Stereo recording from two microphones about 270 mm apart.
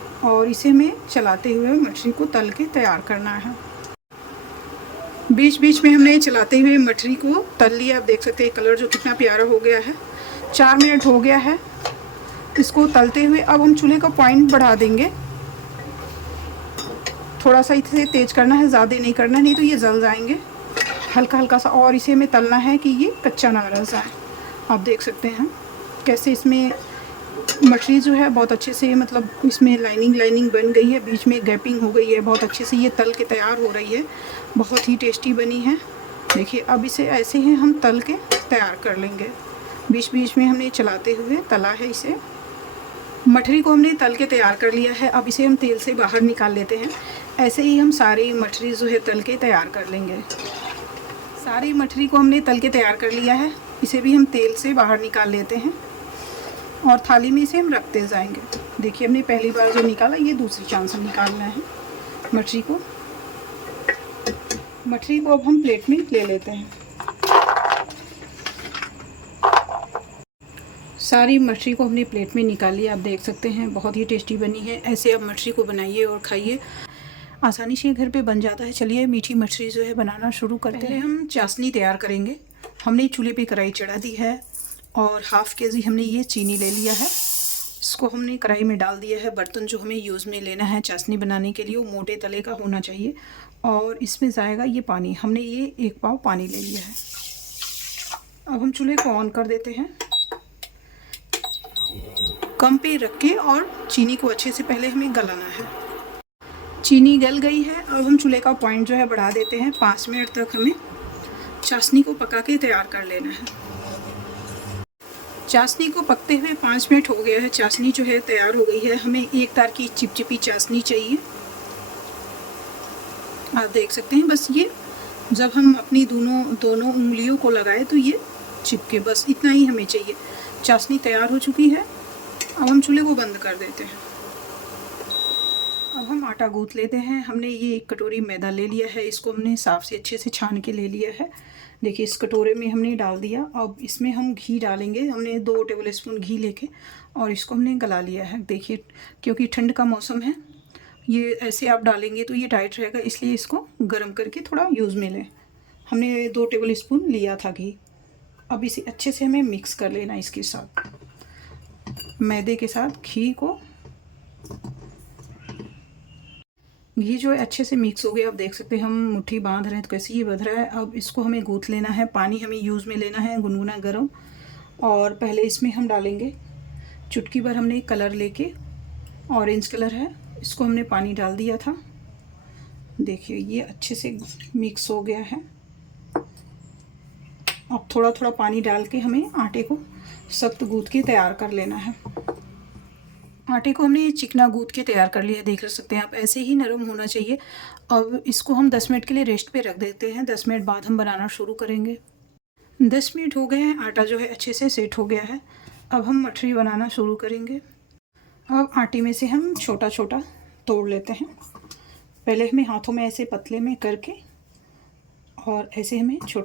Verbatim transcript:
और इसे हमें चलाते हुए मठरी को तल के तैयार करना है। बीच बीच में हमने चलाते हुए मठरी को तल लिया। आप देख सकते हैं कलर जो कितना प्यारा हो गया है। चार मिनट हो गया है इसको तलते हुए। अब हम चूल्हे का पॉइंट बढ़ा देंगे, थोड़ा सा इसे तेज करना है, ज़्यादा नहीं करना, नहीं तो ये जल जाएंगे। हल्का हल्का सा और इसे हमें तलना है कि ये कच्चा ना रह जाए। आप देख सकते हैं कैसे इसमें मठरी जो है बहुत अच्छे से, मतलब इसमें लाइनिंग लाइनिंग बन गई है, बीच में गैपिंग हो गई है, बहुत अच्छे से ये तल के तैयार हो रही है, बहुत ही टेस्टी बनी है। देखिए अब इसे ऐसे ही हम तल के तैयार कर लेंगे। बीच बीच में हमने चलाते हुए तला है इसे। मठरी को हमने तल के तैयार कर लिया है। अब इसे हम तेल से बाहर निकाल लेते हैं। ऐसे ही हम सारी मठरी जो है तल के तैयार कर लेंगे। सारी मठरी को हमने तल के तैयार कर लिया है। इसे भी हम तेल से बाहर निकाल लेते हैं और थाली में इसे हम रखते जाएंगे। देखिए हमने पहली बार जो निकाला, ये दूसरी चांस हम निकालना है मठरी को। मठरी को अब हम प्लेट में ले लेते हैं। सारी मठरी को हमने प्लेट में निकाल लिया। आप देख सकते हैं बहुत ही टेस्टी बनी है। ऐसे आप मठरी को बनाइए और खाइए, आसानी से घर पे बन जाता है। चलिए मीठी मछली जो है बनाना शुरू करते हैं। हम चाशनी तैयार करेंगे। हमने चूल्हे पे कढ़ाई चढ़ा दी है और हाफ़ के जी हमने ये चीनी ले लिया है। इसको हमने कढ़ाई में डाल दिया है। बर्तन जो हमें यूज़ में लेना है चाशनी बनाने के लिए वो मोटे तले का होना चाहिए और इसमें जाएगा ये पानी। हमने ये एक पाव पानी ले लिया है। अब हम चूल्हे को ऑन कर देते हैं, कम पे रख के, और चीनी को अच्छे से पहले हमें गलाना है। चीनी गल गई है। अब हम चूल्हे का पॉइंट जो है बढ़ा देते हैं। पाँच मिनट तक हमें चाशनी को पका के तैयार कर लेना है। चाशनी को पकते हुए पाँच मिनट हो गया है। चाशनी जो है तैयार हो गई है। हमें एक तार की चिपचिपी चाशनी चाहिए। आप देख सकते हैं बस ये जब हम अपनी दोनों दोनों उंगलियों को लगाए तो ये चिपके, बस इतना ही हमें चाहिए। चाशनी तैयार हो चुकी है। अब हम चूल्हे को बंद कर देते हैं। अब हम आटा गूँथ लेते हैं। हमने ये एक कटोरी मैदा ले लिया है। इसको हमने साफ से अच्छे से छान के ले लिया है। देखिए इस कटोरे में हमने डाल दिया। अब इसमें हम घी डालेंगे। हमने दो टेबल स्पून घी लेके और इसको हमने गला लिया है। देखिए क्योंकि ठंड का मौसम है, ये ऐसे आप डालेंगे तो ये टाइट रहेगा, इसलिए इसको गर्म करके थोड़ा यूज़ में लें। हमने दो टेबल स्पून लिया था घी। अब इसे अच्छे से हमें मिक्स कर लेना इसके साथ, मैदे के साथ घी को। घी जो है अच्छे से मिक्स हो गया। अब देख सकते हैं हम मुट्ठी बांध रहे हैं तो कैसे ये बंध रहा है। अब इसको हमें गूँथ लेना है। पानी हमें यूज़ में लेना है गुनगुना गर्म। और पहले इसमें हम डालेंगे चुटकी भर, हमने कलर लेके, ऑरेंज कलर है, इसको हमने पानी डाल दिया था। देखिए ये अच्छे से मिक्स हो गया है। अब थोड़ा थोड़ा पानी डाल के हमें आटे को सख्त गूँथ के तैयार कर लेना है। आटे को हमने चिकना गूँथ के तैयार कर लिया, देख सकते हैं आप, ऐसे ही नरम होना चाहिए। अब इसको हम दस मिनट के लिए रेस्ट पे रख देते हैं। दस मिनट बाद हम बनाना शुरू करेंगे। दस मिनट हो गए हैं, आटा जो है अच्छे से सेट हो गया है। अब हम मठरी बनाना शुरू करेंगे। अब आटे में से हम छोटा छोटा तोड़ लेते हैं। पहले हमें हाथों में ऐसे पतले में करके और ऐसे हमें छोटा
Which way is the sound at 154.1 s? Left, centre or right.
Right.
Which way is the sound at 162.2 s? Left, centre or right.
Right.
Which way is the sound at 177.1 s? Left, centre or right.
Right.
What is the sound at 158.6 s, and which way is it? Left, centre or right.
Speech, right.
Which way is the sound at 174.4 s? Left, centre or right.
Right.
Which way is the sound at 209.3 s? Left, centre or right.
Right.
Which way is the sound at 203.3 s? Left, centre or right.
Right.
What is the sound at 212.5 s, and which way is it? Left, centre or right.
Speech, right.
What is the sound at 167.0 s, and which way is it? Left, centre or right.
Speech, right.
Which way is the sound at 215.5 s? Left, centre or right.
Right.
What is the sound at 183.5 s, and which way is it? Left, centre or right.
Speech, right.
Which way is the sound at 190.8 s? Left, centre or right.
Right.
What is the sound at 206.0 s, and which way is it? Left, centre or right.
Speech, right.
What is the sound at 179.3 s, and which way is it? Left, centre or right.
Speech, right.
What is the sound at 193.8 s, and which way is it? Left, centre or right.
Speech, right.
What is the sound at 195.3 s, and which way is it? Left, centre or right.
Speech, right.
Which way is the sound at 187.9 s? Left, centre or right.
Right.